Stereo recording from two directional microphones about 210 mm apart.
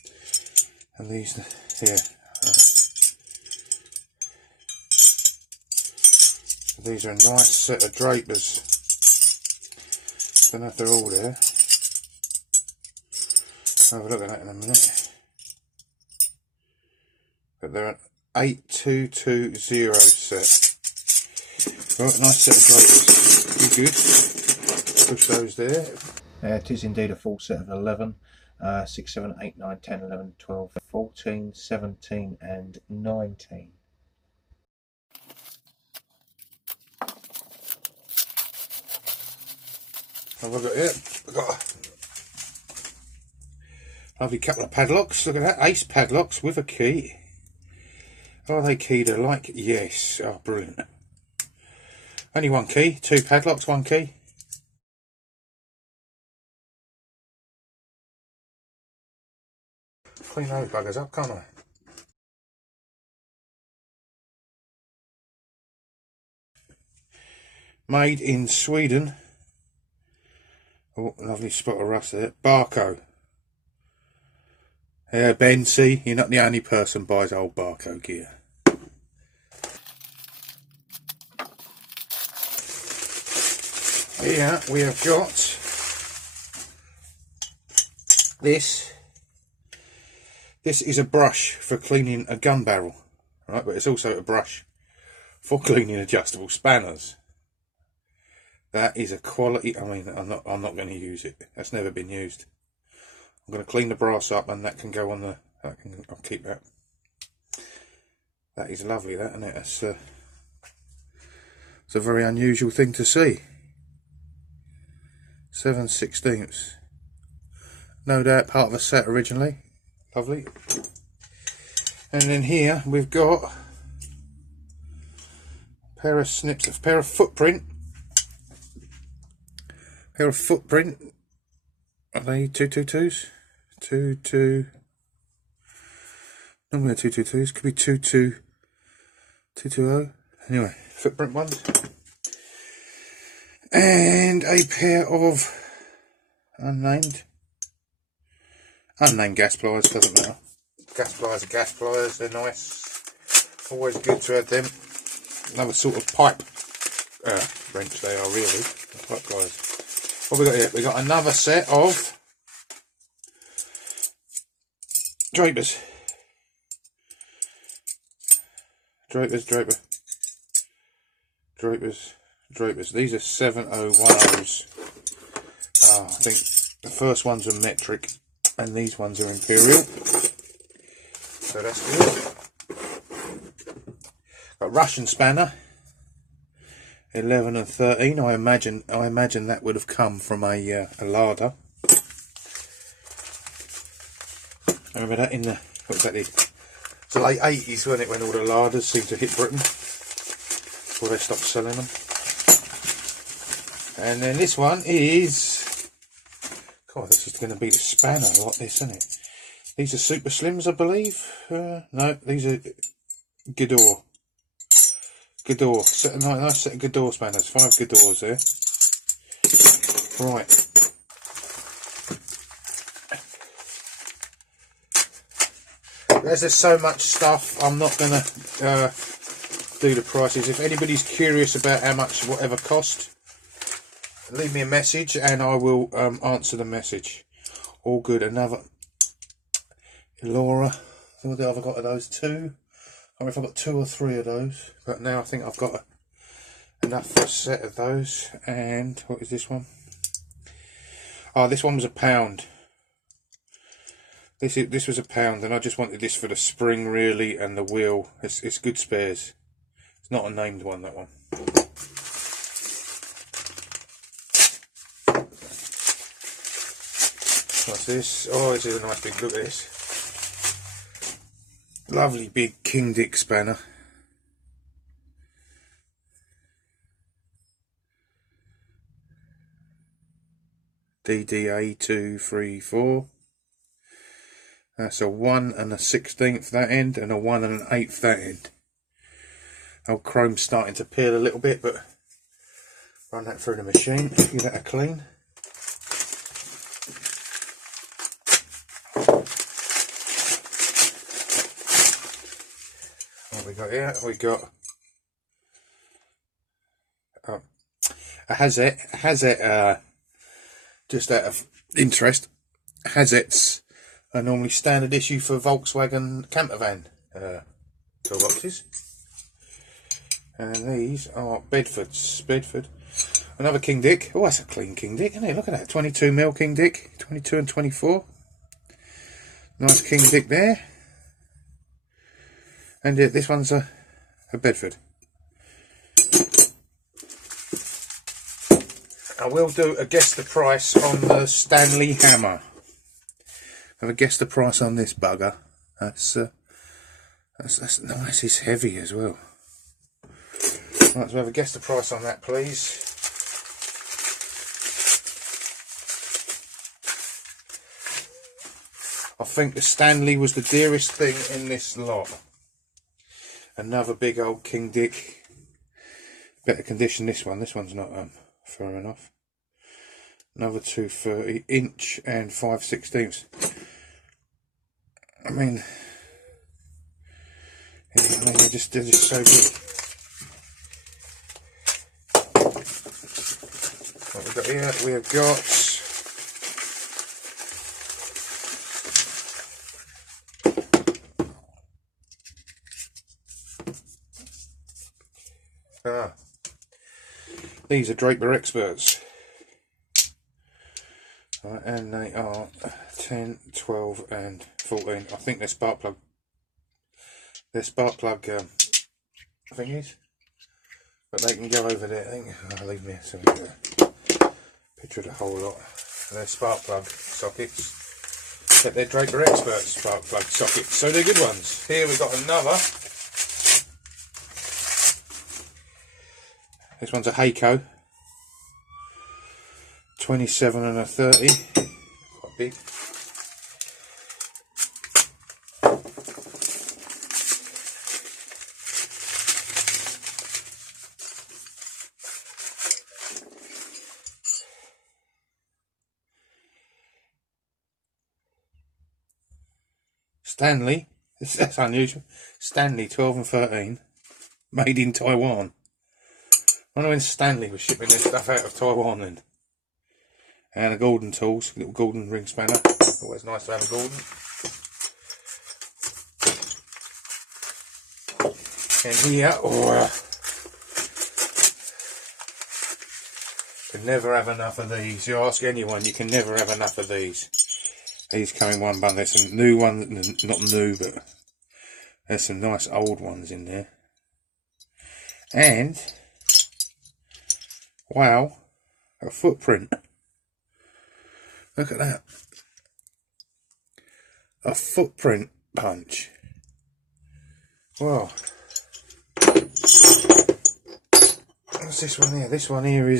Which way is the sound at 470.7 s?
10° right (ahead or behind).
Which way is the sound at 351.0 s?
30° right (ahead or behind).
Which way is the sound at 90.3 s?
30° right (ahead or behind).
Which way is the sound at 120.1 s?
30° right (ahead or behind).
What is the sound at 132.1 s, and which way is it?
Speech, 50° right (ahead or behind).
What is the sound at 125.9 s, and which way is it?
Speech, 25° right (ahead or behind).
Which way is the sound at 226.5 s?
15° right (ahead or behind).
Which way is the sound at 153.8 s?
15° right (ahead or behind).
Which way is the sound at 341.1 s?
25° right (ahead or behind).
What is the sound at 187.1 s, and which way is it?
Speech, 35° right (ahead or behind).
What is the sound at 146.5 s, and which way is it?
Speech, 45° right (ahead or behind).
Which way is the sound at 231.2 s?
20° right (ahead or behind).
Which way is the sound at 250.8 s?
35° right (ahead or behind).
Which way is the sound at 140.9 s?
25° right (ahead or behind).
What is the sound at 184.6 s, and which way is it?
Speech, 25° right (ahead or behind).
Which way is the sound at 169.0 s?
30° right (ahead or behind).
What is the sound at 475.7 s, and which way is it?
Speech, 35° right (ahead or behind).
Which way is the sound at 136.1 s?
55° right (ahead or behind).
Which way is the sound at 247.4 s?
25° right (ahead or behind).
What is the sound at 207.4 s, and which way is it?
Speech, 30° right (ahead or behind).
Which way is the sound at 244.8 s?
25° right (ahead or behind).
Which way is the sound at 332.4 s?
50° right (ahead or behind).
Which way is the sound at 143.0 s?
45° right (ahead or behind).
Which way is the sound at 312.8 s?
55° right (ahead or behind).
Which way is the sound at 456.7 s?
35° right (ahead or behind).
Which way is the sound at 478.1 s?
35° right (ahead or behind).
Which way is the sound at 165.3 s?
30° right (ahead or behind).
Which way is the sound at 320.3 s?
35° right (ahead or behind).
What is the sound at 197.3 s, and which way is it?
Speech, 20° right (ahead or behind).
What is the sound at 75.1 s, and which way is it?
Speech, 40° right (ahead or behind).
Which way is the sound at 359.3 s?
25° right (ahead or behind).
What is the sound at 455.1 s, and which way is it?
Speech, 40° right (ahead or behind).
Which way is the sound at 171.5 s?
25° right (ahead or behind).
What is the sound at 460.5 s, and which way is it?
Speech, 40° right (ahead or behind).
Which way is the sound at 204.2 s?
25° right (ahead or behind).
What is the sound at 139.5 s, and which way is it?
Speech, 55° right (ahead or behind).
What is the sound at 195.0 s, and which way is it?
Speech, 30° right (ahead or behind).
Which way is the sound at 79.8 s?
Centre (ahead or behind).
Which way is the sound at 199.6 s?
Centre (ahead or behind).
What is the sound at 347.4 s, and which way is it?
Speech, 55° right (ahead or behind).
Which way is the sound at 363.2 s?
30° right (ahead or behind).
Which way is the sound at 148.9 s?
45° right (ahead or behind).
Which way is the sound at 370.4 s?
40° right (ahead or behind).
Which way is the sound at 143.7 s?
50° right (ahead or behind).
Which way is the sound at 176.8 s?
30° right (ahead or behind).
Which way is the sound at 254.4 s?
35° right (ahead or behind).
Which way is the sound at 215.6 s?
30° right (ahead or behind).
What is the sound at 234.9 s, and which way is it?
Speech, 20° right (ahead or behind).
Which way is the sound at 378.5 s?
40° right (ahead or behind).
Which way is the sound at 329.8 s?
45° right (ahead or behind).